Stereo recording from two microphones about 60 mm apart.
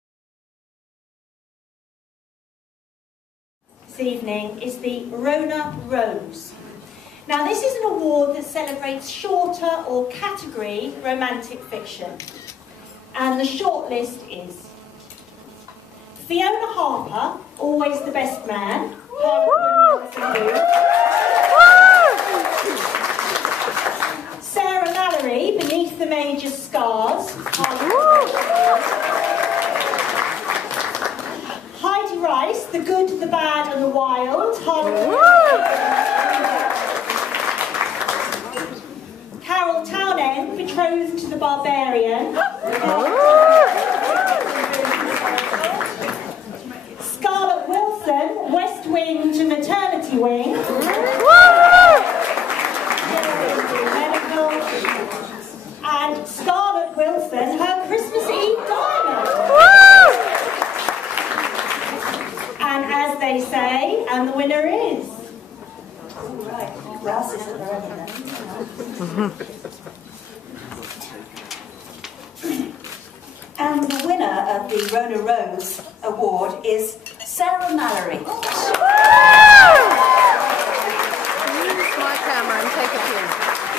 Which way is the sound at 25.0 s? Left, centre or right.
Centre.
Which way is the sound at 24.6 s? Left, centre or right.
Centre.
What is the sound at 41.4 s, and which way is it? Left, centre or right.
Music, centre.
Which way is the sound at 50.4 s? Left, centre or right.
Centre.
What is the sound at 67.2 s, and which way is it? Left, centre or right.
Speech, centre.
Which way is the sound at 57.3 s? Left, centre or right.
Centre.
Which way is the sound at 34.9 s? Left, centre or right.
Centre.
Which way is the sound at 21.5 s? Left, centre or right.
Centre.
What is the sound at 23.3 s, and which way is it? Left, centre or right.
Applause, centre.